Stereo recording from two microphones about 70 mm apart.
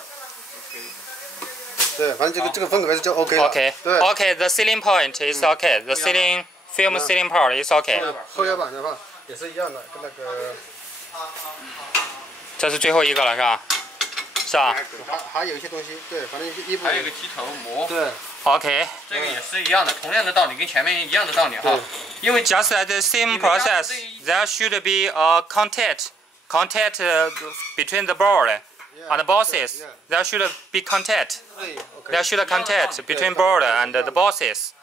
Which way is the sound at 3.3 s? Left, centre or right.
Centre.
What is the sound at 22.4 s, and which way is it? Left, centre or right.
A man's voice, centre.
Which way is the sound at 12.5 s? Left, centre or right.
Centre.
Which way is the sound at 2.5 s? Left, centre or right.
Right.